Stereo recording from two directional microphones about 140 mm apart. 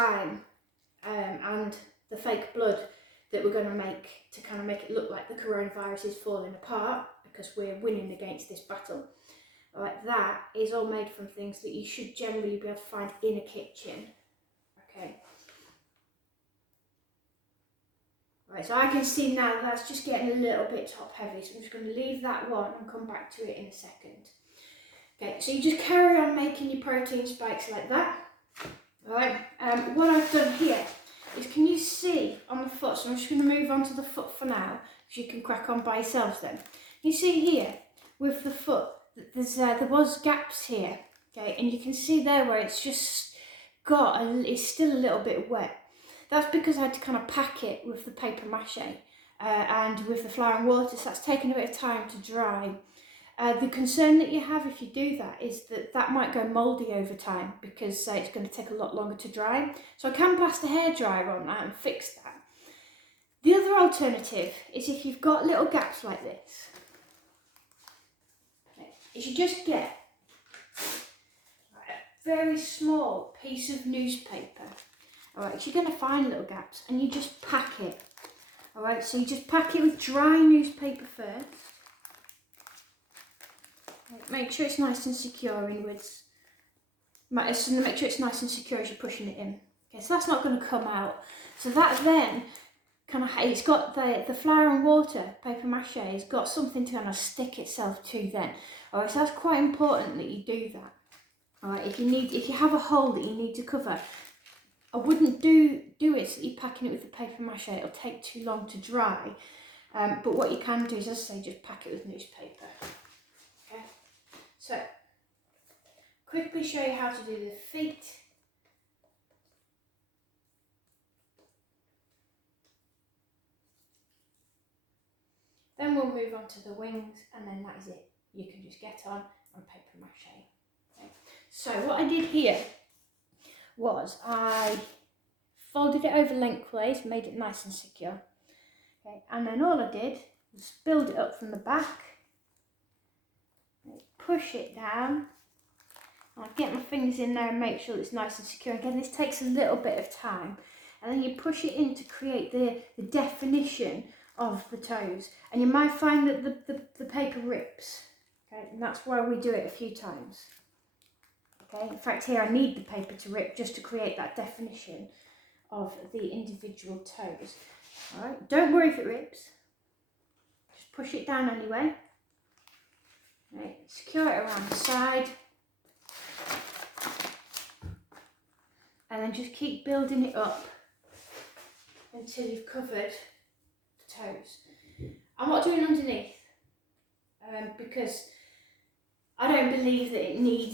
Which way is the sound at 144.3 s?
15° right (ahead or behind).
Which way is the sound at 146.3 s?
5° right (ahead or behind).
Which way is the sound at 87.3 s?
30° right (ahead or behind).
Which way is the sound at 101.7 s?
30° right (ahead or behind).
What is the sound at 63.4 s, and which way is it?
A woman's voice, 35° right (ahead or behind).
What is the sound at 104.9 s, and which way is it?
Speech, 40° right (ahead or behind).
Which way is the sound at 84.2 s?
20° right (ahead or behind).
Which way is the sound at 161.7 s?
20° right (ahead or behind).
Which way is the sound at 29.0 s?
35° right (ahead or behind).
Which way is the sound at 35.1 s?
40° right (ahead or behind).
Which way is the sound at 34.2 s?
30° right (ahead or behind).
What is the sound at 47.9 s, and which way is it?
A woman's voice, 40° right (ahead or behind).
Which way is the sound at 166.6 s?
30° right (ahead or behind).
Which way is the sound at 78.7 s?
25° right (ahead or behind).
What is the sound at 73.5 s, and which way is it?
A woman's voice, 35° right (ahead or behind).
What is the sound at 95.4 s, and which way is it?
Speech, 35° right (ahead or behind).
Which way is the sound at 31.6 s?
30° right (ahead or behind).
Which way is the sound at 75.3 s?
25° right (ahead or behind).